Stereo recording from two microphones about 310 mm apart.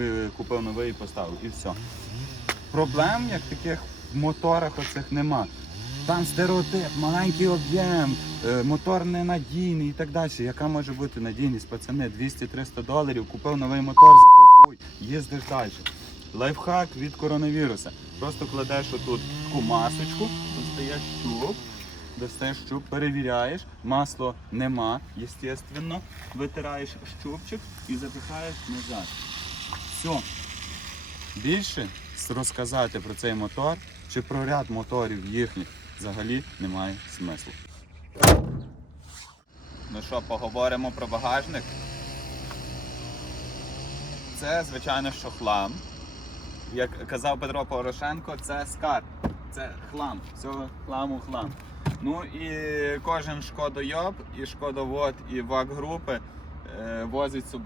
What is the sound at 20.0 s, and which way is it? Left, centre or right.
Speech, centre.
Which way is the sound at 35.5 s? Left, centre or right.
Right.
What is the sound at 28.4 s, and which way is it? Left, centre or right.
Sizzle, centre.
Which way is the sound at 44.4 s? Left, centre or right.
Centre.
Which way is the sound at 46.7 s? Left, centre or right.
Centre.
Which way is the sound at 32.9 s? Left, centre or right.
Right.